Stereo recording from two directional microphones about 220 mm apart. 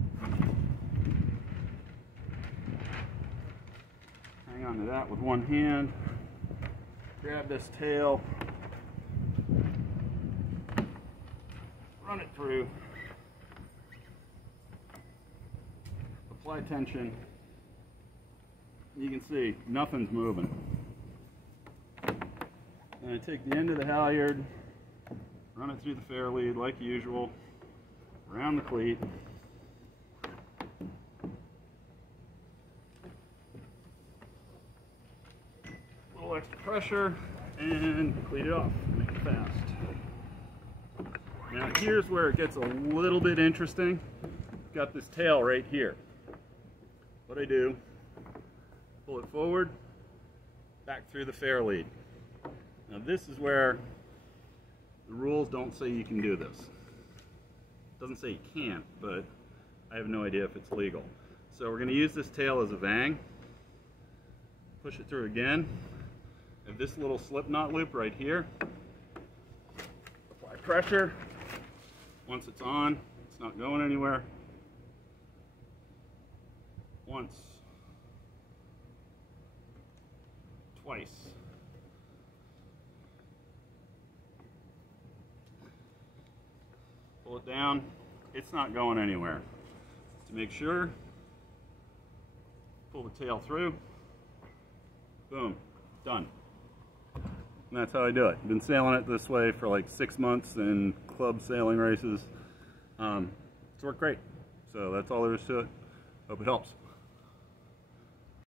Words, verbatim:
Hang on to that with one hand. Grab this tail. Run it through. Apply tension. You can see nothing's moving. And I take the end of the halyard, run it through the fair lead like usual, around the cleat. A little extra pressure and cleat it off, make it fast. Now here's where it gets a little bit interesting. Got this tail right here. What I do, pull it forward, back through the fair lead. Now this is where the rules don't say you can do this. It doesn't say you can't, but I have no idea if it's legal. So we're going to use this tail as a vang. Push it through again. I have this little slip knot loop right here. Apply pressure. Once it's on, it's not going anywhere. Once, twice. Pull it down, it's not going anywhere. To make sure, pull the tail through, boom, done. And that's how I do it. I've been sailing it this way for like six months in club sailing races. Um, it's worked great. So that's all there is to it. Hope it helps.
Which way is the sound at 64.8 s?
Centre (ahead or behind).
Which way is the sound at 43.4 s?
5° right (ahead or behind).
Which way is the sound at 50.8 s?
Centre (ahead or behind).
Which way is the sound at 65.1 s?
Centre (ahead or behind).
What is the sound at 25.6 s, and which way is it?
Speech, centre (ahead or behind).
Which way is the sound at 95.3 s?
5° right (ahead or behind).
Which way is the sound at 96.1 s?
20° right (ahead or behind).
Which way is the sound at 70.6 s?
5° left (ahead or behind).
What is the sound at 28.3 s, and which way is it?
Speech, centre (ahead or behind).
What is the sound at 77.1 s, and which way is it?
Speech, centre (ahead or behind).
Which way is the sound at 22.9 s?
10° right (ahead or behind).